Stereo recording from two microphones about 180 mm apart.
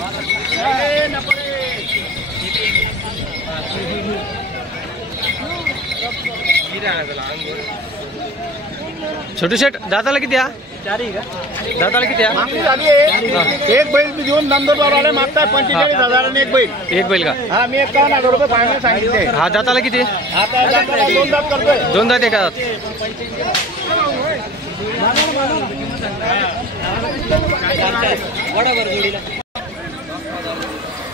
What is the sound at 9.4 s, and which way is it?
Speech, centre (ahead or behind).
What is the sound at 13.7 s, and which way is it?
Speech, 15° right (ahead or behind).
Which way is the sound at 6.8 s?
65° right (ahead or behind).